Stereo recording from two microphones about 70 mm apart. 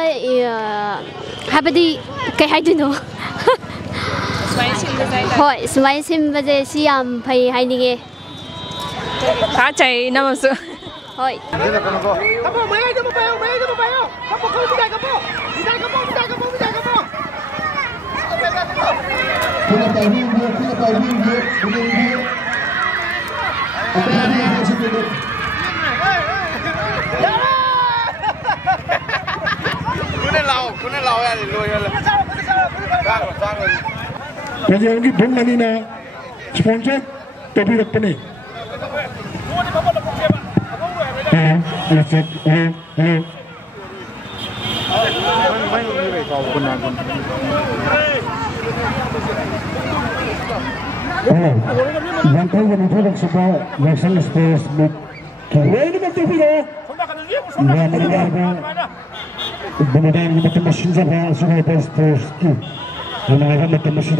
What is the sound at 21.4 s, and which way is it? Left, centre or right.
Run, right.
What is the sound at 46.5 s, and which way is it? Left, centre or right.
Speech, left.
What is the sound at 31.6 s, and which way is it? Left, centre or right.
Speech, centre.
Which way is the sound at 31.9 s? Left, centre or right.
Right.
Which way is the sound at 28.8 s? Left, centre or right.
Left.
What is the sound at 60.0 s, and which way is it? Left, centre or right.
A man's voice, right.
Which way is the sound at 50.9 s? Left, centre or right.
Left.